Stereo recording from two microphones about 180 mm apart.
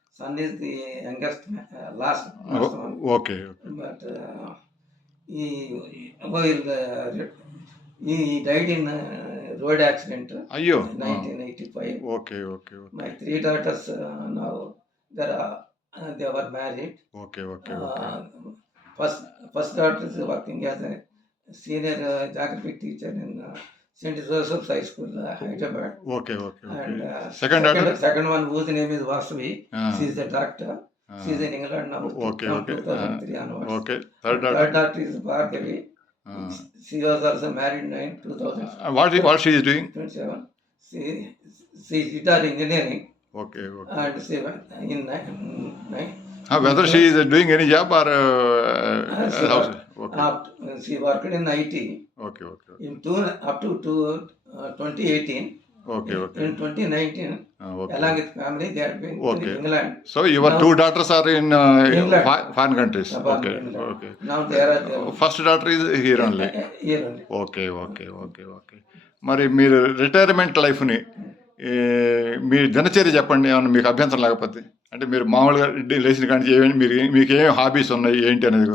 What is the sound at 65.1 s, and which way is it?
Speech, 5° left (ahead or behind).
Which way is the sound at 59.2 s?
Centre (ahead or behind).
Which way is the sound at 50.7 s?
20° right (ahead or behind).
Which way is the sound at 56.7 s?
20° right (ahead or behind).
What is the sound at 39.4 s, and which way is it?
A man's voice, centre (ahead or behind).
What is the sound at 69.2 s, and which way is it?
Speech, 10° left (ahead or behind).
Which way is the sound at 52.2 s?
5° left (ahead or behind).